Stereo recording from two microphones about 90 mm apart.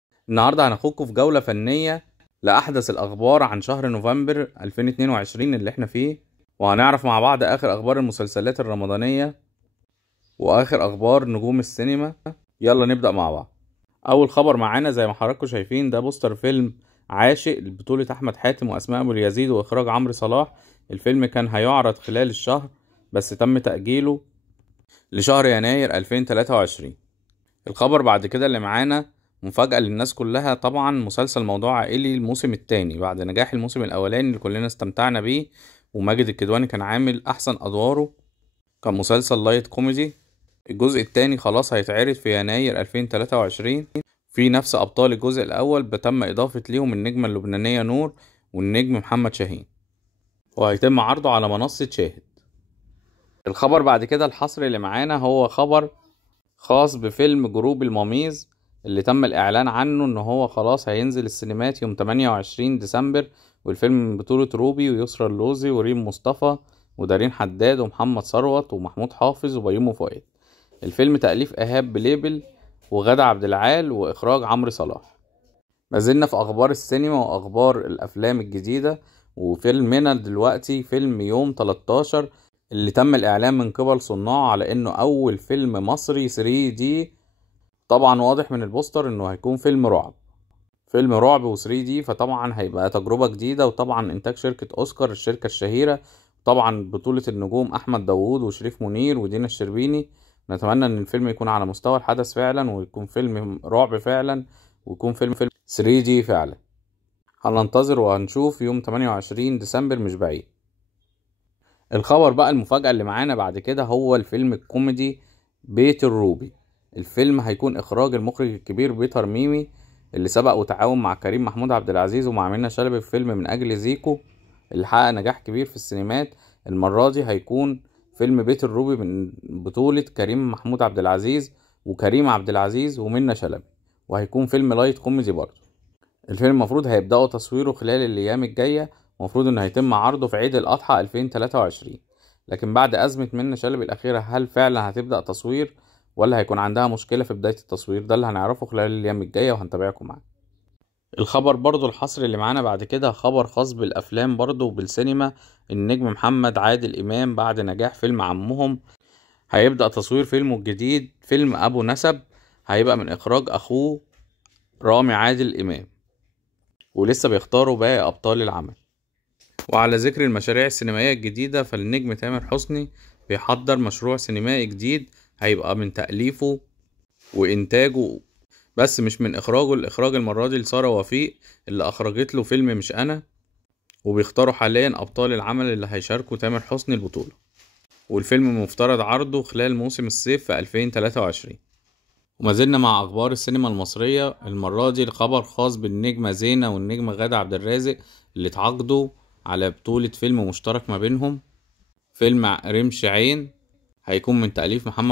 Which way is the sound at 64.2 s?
40° left (ahead or behind).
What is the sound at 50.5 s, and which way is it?
Speech, 45° left (ahead or behind).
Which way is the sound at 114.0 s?
35° left (ahead or behind).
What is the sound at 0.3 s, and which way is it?
Speech, 35° left (ahead or behind).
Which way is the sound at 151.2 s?
40° left (ahead or behind).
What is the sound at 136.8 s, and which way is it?
Speech, 45° left (ahead or behind).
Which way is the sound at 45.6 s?
20° left (ahead or behind).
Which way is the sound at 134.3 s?
35° left (ahead or behind).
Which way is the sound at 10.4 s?
35° left (ahead or behind).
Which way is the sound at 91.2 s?
40° left (ahead or behind).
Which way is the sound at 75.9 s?
45° left (ahead or behind).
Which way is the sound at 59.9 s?
25° left (ahead or behind).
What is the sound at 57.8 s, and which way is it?
Speech, 25° left (ahead or behind).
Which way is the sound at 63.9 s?
25° left (ahead or behind).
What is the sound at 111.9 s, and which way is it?
Speech, 40° left (ahead or behind).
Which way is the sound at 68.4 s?
40° left (ahead or behind).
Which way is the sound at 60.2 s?
45° left (ahead or behind).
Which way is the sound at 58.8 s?
40° left (ahead or behind).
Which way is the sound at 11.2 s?
20° left (ahead or behind).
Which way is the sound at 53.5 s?
40° left (ahead or behind).